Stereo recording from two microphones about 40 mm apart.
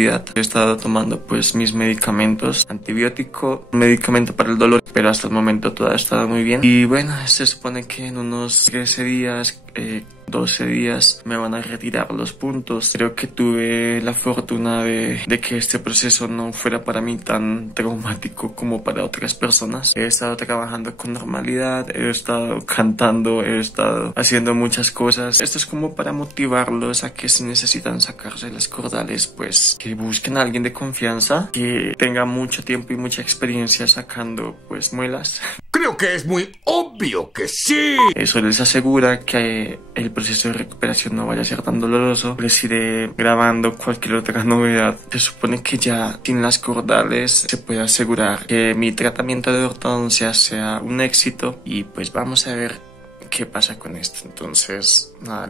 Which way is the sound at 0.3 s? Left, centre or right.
Centre.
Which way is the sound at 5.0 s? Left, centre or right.
Left.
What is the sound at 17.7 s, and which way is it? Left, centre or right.
Speech, left.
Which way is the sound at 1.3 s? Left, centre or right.
Left.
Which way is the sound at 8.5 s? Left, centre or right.
Left.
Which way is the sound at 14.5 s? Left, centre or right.
Left.